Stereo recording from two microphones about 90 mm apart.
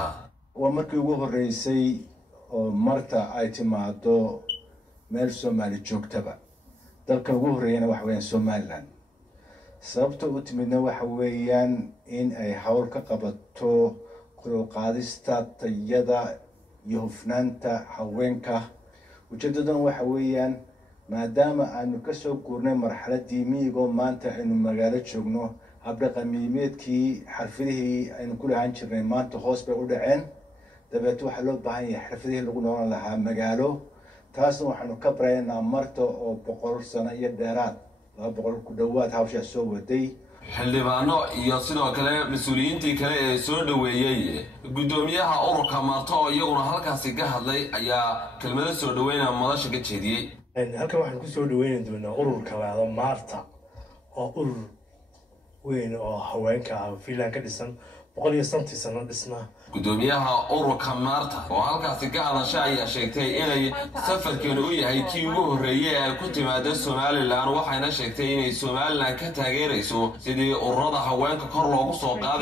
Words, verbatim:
waa markii ugu horeysay oo marta ay timaado meel Soomaali joogtaba dalka ugu horeeyana wax weeyaan Somaliland sababta u timidna waxa weeyaan in ay hawl ka qabato kor u qaadista tayada iyo hufnaanta haweenka ujeedadan waxa weeyaan maadaama aanu ka soo guurnay marxaladii miyigo maanta aynu magaalo joogno habdhaqameedkii xirfadihii aynu ku lahaan jirnay maanta hoos bay u dhaceen dabeet waxa loo baahan yahay xirfadihii lagu noolaan lahaa magaalo taasna waxaanu ka baraynaa marta oo boqol sano iyo dheeraad laba boqol ku dhawaad hawsha soo waday xildhibaano iyo sidoo kale mas'uuliyiintii kale ee soo dhaweeyay gudoomiyaha ururka marta oo iyaguna halkaasi ka hadlay ayaa kelmado soo dhaweynaa madasha ka jeediyay halka waxaan ku soo dhaweyn doonaa ururka wada marta oo urur weyn oo haweenka fiilan ka dhisan boqol iyo shantii sano dhisna gudoomiyaha ururka marta oo halkaasi ka hadashay ayaa sheegtay inay safarkeenu u yahay kii ugu horeeyay ee ku timaada Somaliland waxayna sheegtay inay Somaliland ka taageerayso sidii ururada haweenka kor loogu soo qaaday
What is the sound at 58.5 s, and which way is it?
Speech, 20° left (ahead or behind).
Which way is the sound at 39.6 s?
25° left (ahead or behind).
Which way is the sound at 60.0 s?
15° left (ahead or behind).